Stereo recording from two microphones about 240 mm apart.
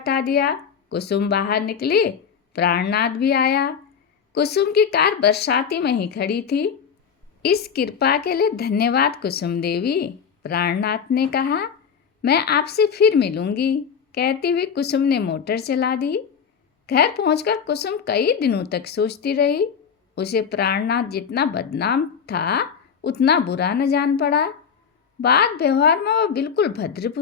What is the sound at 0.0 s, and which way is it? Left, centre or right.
A woman's voice, left.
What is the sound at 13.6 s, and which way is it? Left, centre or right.
A woman's voice, left.